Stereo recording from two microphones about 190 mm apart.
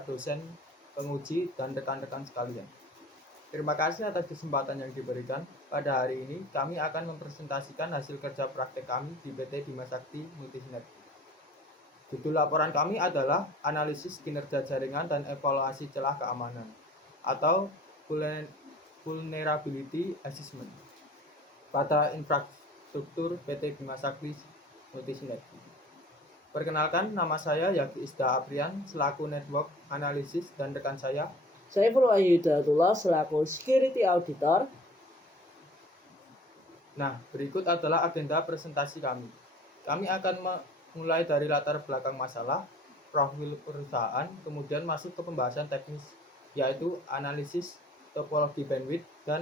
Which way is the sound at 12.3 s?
50° left (ahead or behind).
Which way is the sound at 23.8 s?
50° left (ahead or behind).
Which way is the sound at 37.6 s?
50° left (ahead or behind).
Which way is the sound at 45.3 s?
50° left (ahead or behind).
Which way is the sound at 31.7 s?
15° right (ahead or behind).